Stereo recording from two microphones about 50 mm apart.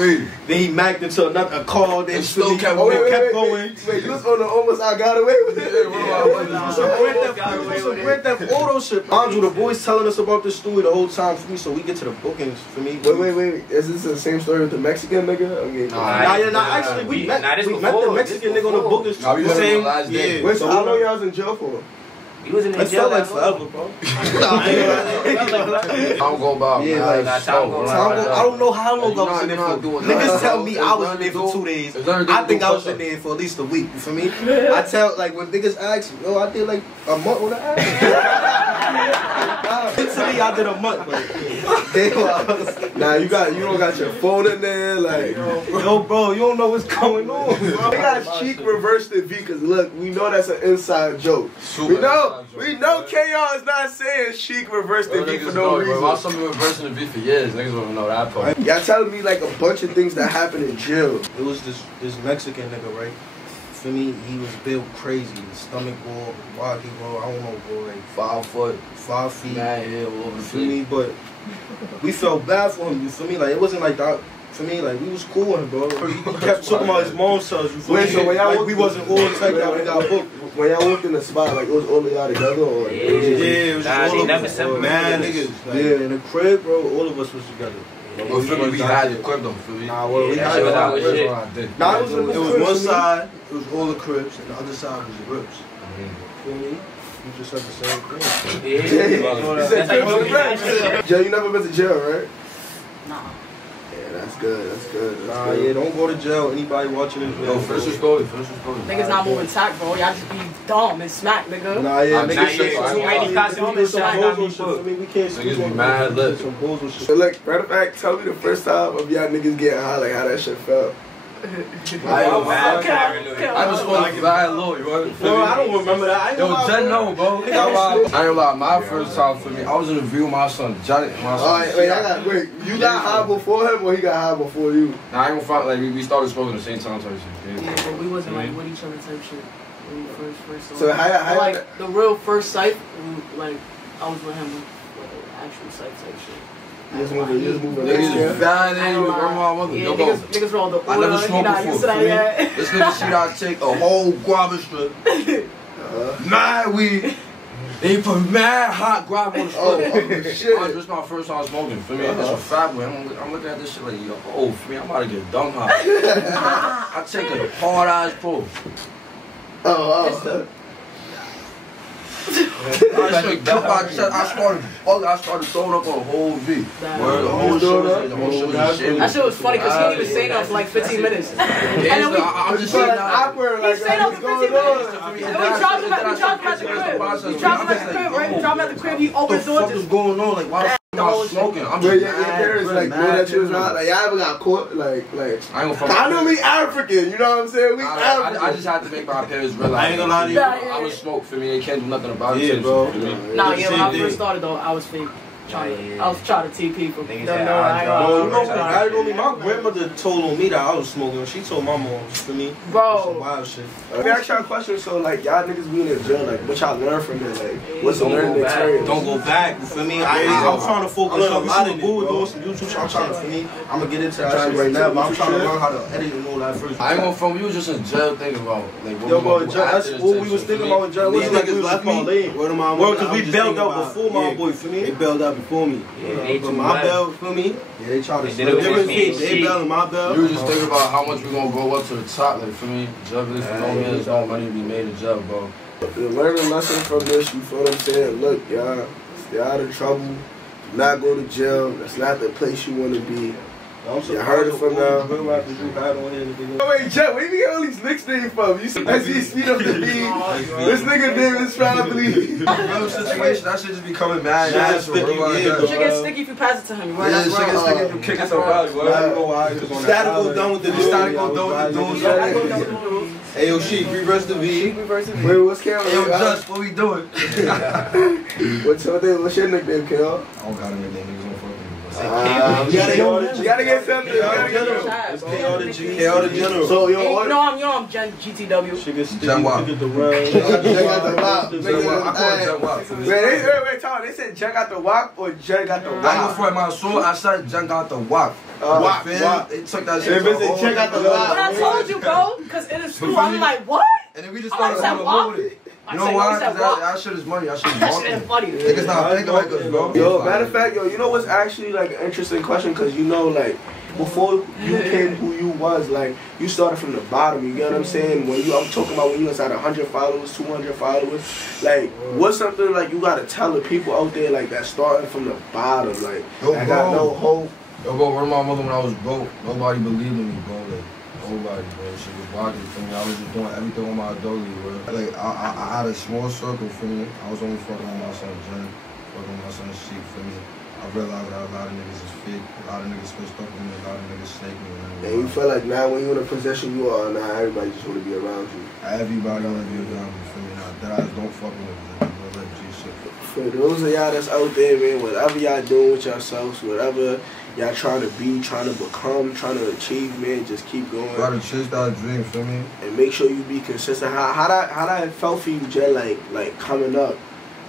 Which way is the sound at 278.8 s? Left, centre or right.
Left.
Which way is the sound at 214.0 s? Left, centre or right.
Left.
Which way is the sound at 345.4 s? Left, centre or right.
Left.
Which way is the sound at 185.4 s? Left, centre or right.
Right.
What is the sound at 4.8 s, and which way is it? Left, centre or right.
Speech, left.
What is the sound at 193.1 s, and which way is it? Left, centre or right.
Speech, left.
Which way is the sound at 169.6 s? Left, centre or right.
Left.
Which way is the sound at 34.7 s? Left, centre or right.
Centre.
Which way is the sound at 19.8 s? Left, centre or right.
Centre.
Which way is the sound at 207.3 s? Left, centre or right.
Centre.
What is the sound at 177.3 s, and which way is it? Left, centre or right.
Speech, centre.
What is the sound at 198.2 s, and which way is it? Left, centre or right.
A man's voice, centre.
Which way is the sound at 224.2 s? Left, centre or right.
Centre.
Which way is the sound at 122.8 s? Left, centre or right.
Centre.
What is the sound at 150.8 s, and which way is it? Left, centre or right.
A man's voice, centre.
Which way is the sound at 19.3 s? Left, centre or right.
Centre.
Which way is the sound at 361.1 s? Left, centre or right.
Centre.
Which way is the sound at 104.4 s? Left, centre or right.
Left.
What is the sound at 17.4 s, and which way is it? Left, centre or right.
A man's voice, right.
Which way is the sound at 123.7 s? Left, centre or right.
Centre.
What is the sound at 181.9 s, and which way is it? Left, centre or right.
A man's voice, centre.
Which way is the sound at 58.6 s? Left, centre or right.
Left.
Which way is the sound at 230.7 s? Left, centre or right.
Centre.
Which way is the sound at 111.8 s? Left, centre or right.
Centre.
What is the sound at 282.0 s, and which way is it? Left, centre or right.
Speech, centre.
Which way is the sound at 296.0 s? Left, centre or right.
Centre.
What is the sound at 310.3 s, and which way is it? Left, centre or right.
Speech, left.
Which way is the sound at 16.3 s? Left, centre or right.
Centre.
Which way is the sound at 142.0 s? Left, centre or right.
Right.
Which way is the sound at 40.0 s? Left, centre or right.
Centre.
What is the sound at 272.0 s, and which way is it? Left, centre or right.
Speech, left.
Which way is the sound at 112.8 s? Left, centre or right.
Centre.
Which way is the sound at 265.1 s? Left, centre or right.
Centre.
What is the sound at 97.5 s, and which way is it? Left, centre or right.
Speech, left.